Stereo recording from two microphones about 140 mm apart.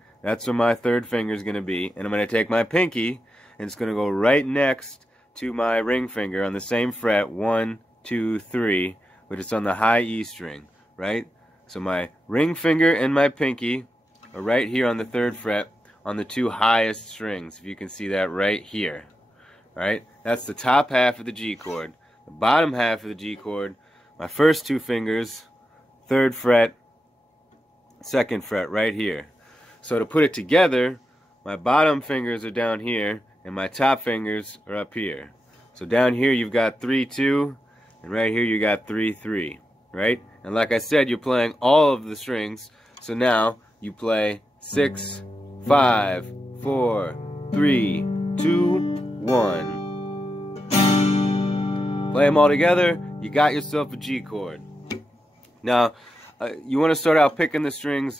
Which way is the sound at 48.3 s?
10° left (ahead or behind).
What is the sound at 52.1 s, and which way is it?
Speech, 10° left (ahead or behind).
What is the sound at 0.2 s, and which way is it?
Speech, 5° left (ahead or behind).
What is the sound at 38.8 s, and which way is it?
Speech, 10° left (ahead or behind).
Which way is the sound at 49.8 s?
45° left (ahead or behind).